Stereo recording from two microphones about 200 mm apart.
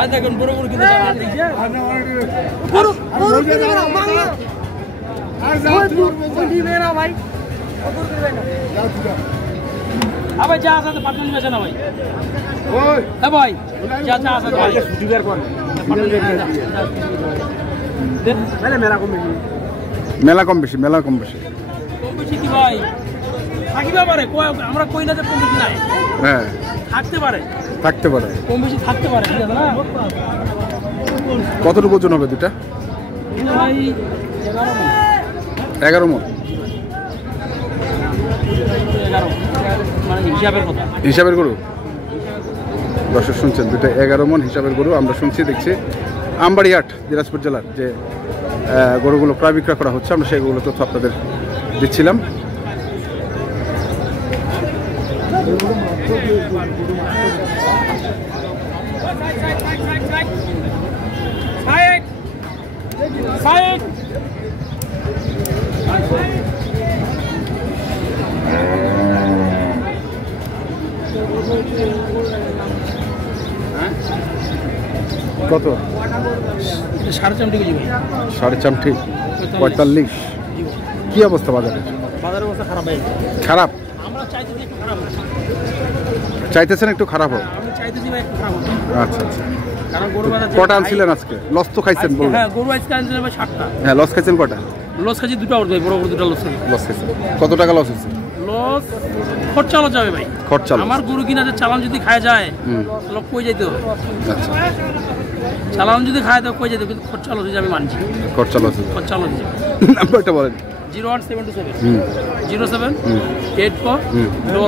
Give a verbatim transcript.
आता करून बरोबर किती मेरा भाई अब जा सकते पटना में ना भाई ओए भाई जा जा सकते भाई जुगाड़ कौन पहले मेला कम बेशी मेला कम बेशी मेला कम बेशी कम बेशी की भाई থাকি পারে কই আমরা কই না যে কম বেশি নাই হ্যাঁ থাকতে পারে থাকতে পারে কম বেশি থাকতে পারে ঠিক আছে না কতটুকু ওজন হবে দুটো ভাই এগারো মণ এগারো মানে হিসাবের কথা হিসাবের গরু দর্শক শুনছেন দুটো এগারো মণ হিসাবের গরু আমরা শুনছি দেখছি আমবাড়িহাট দিনাজপুর জেলার যে গরুগুলো ক্রয় বিক্রয় করা হচ্ছে আমরা সেইগুলো তথ্য আপনাদের দিচ্ছিলাম Said Said কত সাড়ে চামটি কেজি ভাই সাড়ে চামটি পঁয়তাল্লিশ কি অবস্থা বাজারের বাজারের অবস্থা খারাপ ভাই খারাপ আমরা চাইতেছি একটু খারাপ চাইতেছেন একটু খারাপ হোক আমি চাইতেছি ভাই একটু খারাপ হোক আচ্ছা আচ্ছা কারণ গরু বাজার কটা আনছিলেন আজকে লস তো খাইছেন বলুন হ্যাঁ গরু আজকে আনছিলেন ভাই ষাটটা হ্যাঁ লস খাইছেন কটা লস খাইছি দুটো আর ভাই বড় বড় দুটো লস খাইছি লস খাইছেন কত টাকা লস হইছে লস খরচা লস যাবে ভাই খরচা আমার গরু কিনা যে চালান যদি খায় যায় লক কই যাইতে হবে আচ্ছা চালান যদি খায় তো কই যাইতে কিন্তু খরচা লস যাবে মানছি খরচা লস খরচা লস যাবে নাম্বারটা বলেন zero one seven two seven zero seven eight four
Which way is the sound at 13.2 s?
20° right (ahead or behind).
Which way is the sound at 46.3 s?
Centre (ahead or behind).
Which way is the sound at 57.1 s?
40° right (ahead or behind).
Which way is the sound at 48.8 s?
5° left (ahead or behind).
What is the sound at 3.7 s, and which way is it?
Speech, 20° right (ahead or behind).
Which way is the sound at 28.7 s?
30° left (ahead or behind).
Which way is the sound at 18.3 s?
10° left (ahead or behind).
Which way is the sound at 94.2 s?
10° left (ahead or behind).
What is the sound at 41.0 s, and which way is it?
Speech, centre (ahead or behind).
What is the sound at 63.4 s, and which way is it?
Speech, 30° left (ahead or behind).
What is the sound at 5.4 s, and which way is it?
Speech, 55° left (ahead or behind).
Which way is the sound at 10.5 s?
20° right (ahead or behind).